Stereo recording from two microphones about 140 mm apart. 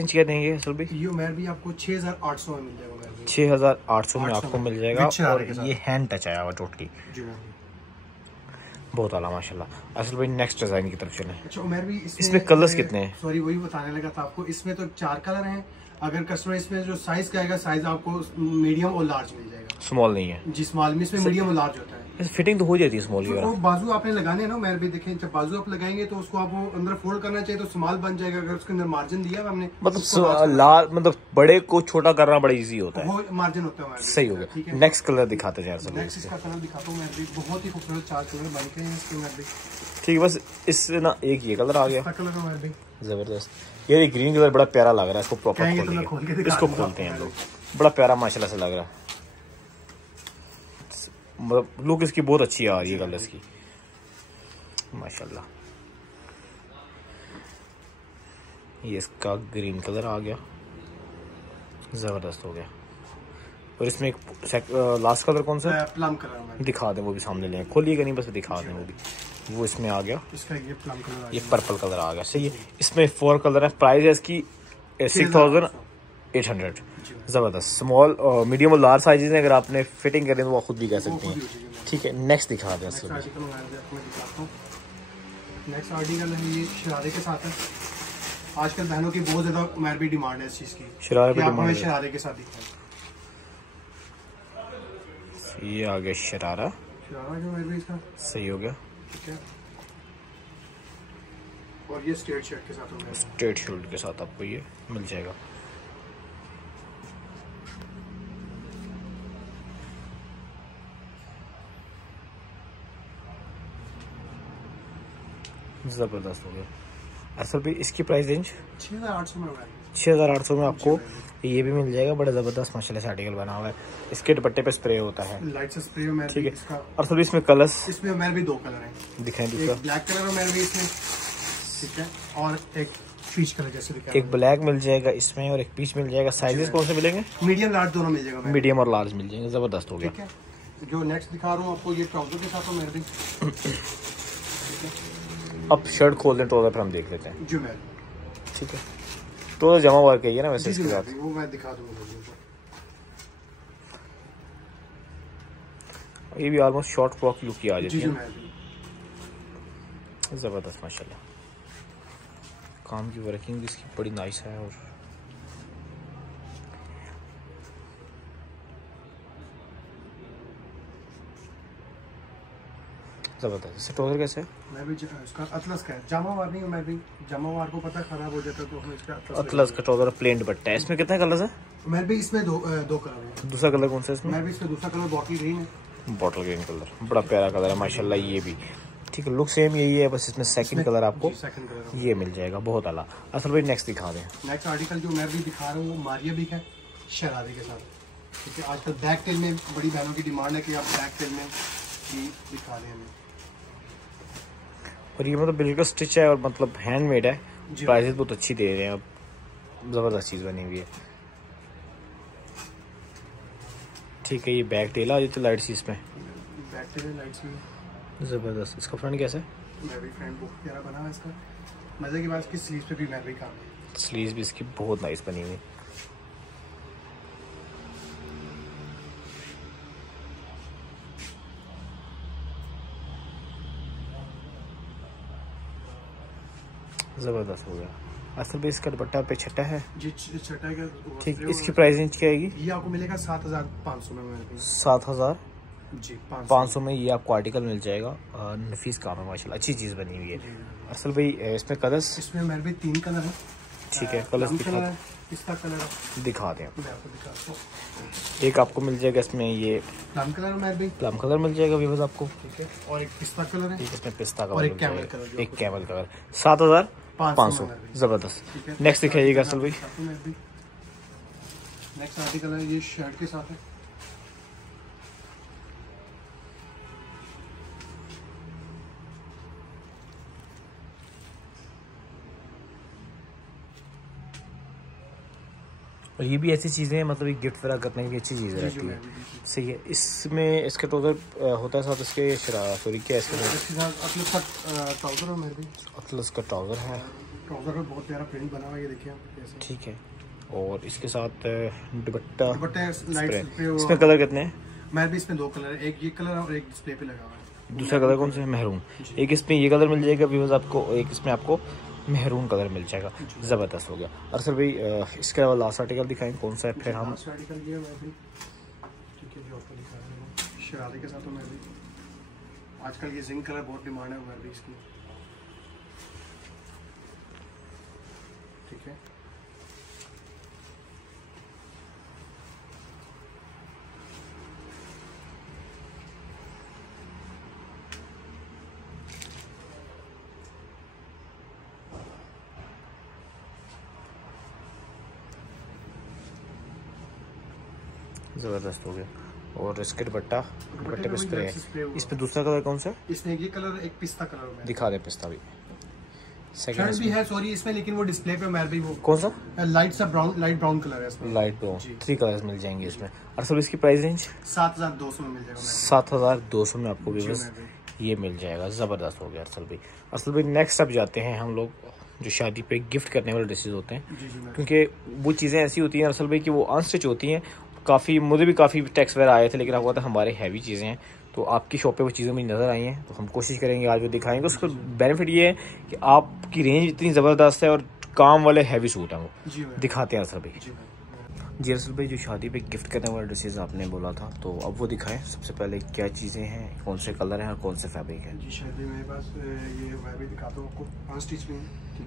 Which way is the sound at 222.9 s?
10° right (ahead or behind).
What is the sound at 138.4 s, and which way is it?
A man's voice, 10° right (ahead or behind).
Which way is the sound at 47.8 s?
20° right (ahead or behind).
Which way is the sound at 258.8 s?
10° right (ahead or behind).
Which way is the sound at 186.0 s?
10° right (ahead or behind).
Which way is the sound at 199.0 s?
40° right (ahead or behind).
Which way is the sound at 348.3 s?
15° right (ahead or behind).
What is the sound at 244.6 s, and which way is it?
Speech, 20° right (ahead or behind).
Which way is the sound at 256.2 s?
20° right (ahead or behind).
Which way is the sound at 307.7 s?
10° right (ahead or behind).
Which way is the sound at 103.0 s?
20° right (ahead or behind).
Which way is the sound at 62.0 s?
10° right (ahead or behind).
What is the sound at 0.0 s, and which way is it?
Speech, 10° right (ahead or behind).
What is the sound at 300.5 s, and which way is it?
Speech, 5° right (ahead or behind).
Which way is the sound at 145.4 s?
25° right (ahead or behind).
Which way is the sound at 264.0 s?
15° right (ahead or behind).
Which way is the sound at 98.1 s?
20° right (ahead or behind).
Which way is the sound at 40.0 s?
20° right (ahead or behind).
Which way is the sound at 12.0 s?
20° right (ahead or behind).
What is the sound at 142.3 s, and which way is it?
Speech, 45° right (ahead or behind).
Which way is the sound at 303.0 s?
15° right (ahead or behind).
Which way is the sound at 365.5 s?
25° right (ahead or behind).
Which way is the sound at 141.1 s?
35° right (ahead or behind).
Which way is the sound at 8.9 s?
15° right (ahead or behind).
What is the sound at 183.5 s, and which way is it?
Speech, 20° right (ahead or behind).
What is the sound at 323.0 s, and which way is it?
Speech, 10° right (ahead or behind).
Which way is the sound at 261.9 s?
25° right (ahead or behind).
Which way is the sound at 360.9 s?
25° right (ahead or behind).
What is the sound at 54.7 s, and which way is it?
Speech, 15° right (ahead or behind).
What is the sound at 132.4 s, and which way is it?
A man's voice, 25° right (ahead or behind).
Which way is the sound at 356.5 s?
25° right (ahead or behind).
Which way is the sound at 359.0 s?
20° right (ahead or behind).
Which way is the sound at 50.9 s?
20° right (ahead or behind).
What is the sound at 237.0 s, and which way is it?
A man's voice, 15° right (ahead or behind).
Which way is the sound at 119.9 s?
15° right (ahead or behind).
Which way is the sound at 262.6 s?
50° right (ahead or behind).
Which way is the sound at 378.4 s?
5° right (ahead or behind).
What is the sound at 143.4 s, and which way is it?
Speech, 15° right (ahead or behind).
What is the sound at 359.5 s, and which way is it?
Speech, 35° right (ahead or behind).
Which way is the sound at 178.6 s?
10° right (ahead or behind).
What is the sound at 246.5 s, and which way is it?
A man's voice, 15° right (ahead or behind).